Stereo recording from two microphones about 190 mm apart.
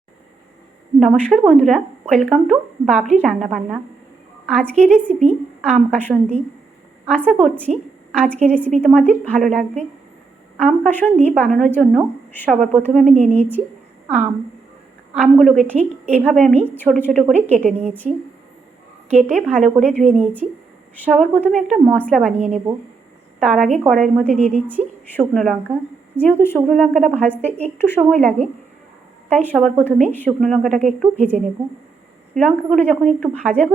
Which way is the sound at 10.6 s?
5° left (ahead or behind).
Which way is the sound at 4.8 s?
5° left (ahead or behind).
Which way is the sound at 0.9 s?
Centre (ahead or behind).